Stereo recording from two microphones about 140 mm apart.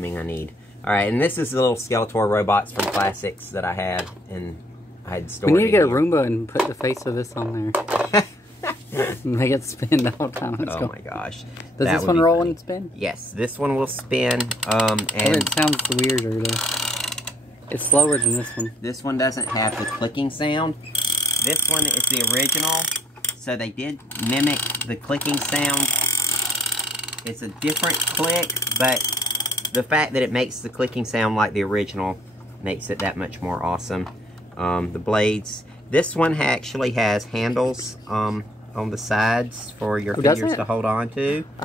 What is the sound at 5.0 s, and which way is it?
Speech, 20° left (ahead or behind).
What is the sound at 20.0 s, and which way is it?
Speech, 35° left (ahead or behind).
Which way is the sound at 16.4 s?
5° left (ahead or behind).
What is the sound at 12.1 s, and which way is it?
Speech, 25° left (ahead or behind).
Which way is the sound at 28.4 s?
25° left (ahead or behind).